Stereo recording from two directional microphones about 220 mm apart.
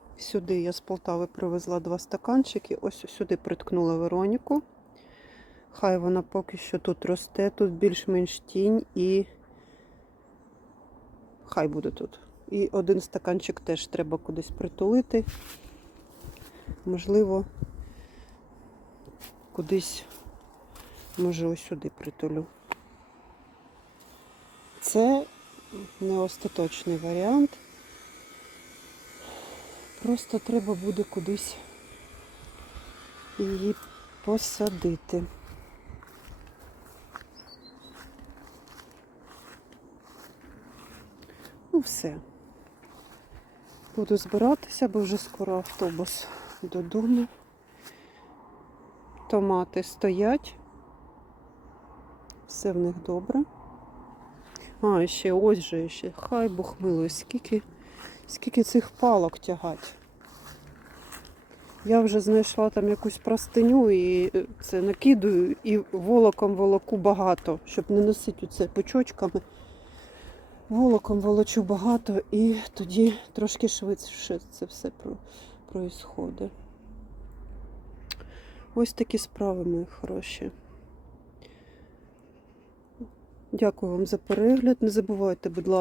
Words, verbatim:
Сюди я з Полтави привезла два стаканчики. Ось сюди приткнула Вероніку. Хай вона поки що тут росте, тут більш-менш тінь і хай буде тут. І один стаканчик теж треба кудись притулити. Можливо, кудись, може, ось сюди притулю. Це не остаточний варіант. Просто треба буде кудись її посадити. Ну все. Буду збиратися, бо вже скоро автобус додому. Томати стоять. Все в них добре. А, ще ось же, ще. Хай Бог милує, скільки, скільки цих палок тягать. Я вже знайшла там якусь простиню і це накидаю і волоком волоку багато, щоб не носити оце пучочками. Волоком волочу багато і тоді трошки швидше це все проїсходить. Ось такі справи, мої хороші. Дякую вам за перегляд. Не забувайте, будь ласка,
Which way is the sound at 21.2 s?
20° right (ahead or behind).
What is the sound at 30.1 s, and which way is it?
Speech, 25° right (ahead or behind).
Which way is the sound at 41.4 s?
10° right (ahead or behind).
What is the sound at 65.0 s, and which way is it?
Speech, 5° left (ahead or behind).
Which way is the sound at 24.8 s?
20° right (ahead or behind).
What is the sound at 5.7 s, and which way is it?
Speech, 5° left (ahead or behind).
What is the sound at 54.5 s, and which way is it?
Speech, 10° right (ahead or behind).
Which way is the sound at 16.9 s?
15° left (ahead or behind).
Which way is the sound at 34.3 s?
5° left (ahead or behind).